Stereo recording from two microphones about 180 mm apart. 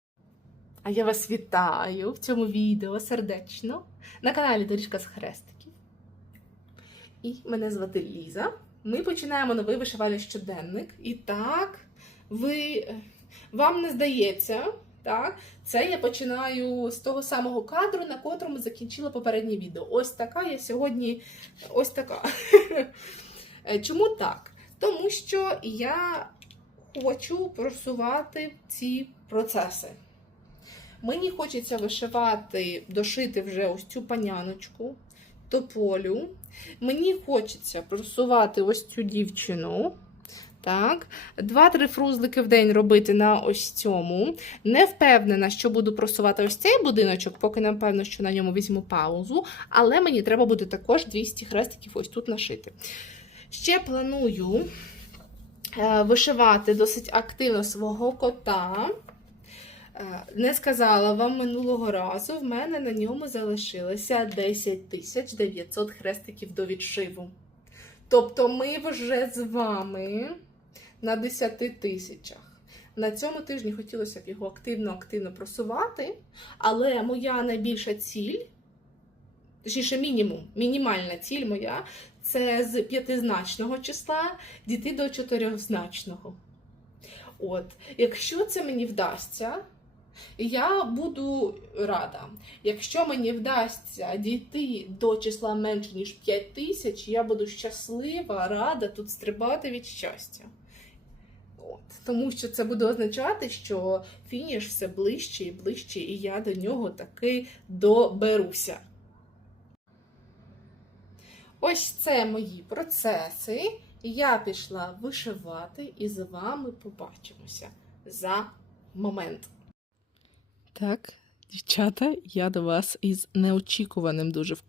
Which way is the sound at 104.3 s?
40° left (ahead or behind).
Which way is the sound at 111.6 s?
30° left (ahead or behind).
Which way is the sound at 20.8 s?
40° left (ahead or behind).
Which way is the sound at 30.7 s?
20° left (ahead or behind).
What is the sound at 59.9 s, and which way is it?
Speech, 40° left (ahead or behind).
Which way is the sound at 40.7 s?
40° left (ahead or behind).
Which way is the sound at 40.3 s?
20° left (ahead or behind).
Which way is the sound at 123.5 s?
40° left (ahead or behind).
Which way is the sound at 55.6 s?
45° left (ahead or behind).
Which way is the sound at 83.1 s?
35° left (ahead or behind).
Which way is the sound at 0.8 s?
10° left (ahead or behind).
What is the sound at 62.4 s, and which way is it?
A woman's voice, 35° left (ahead or behind).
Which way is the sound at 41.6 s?
60° left (ahead or behind).